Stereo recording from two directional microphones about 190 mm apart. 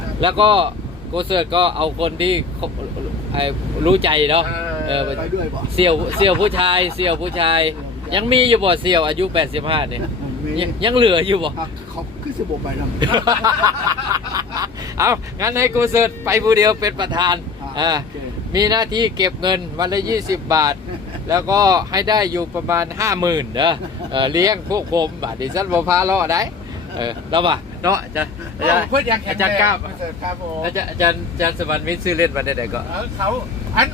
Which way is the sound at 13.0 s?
25° right (ahead or behind).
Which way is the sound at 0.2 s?
30° right (ahead or behind).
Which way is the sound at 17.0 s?
25° right (ahead or behind).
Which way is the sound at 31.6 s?
15° right (ahead or behind).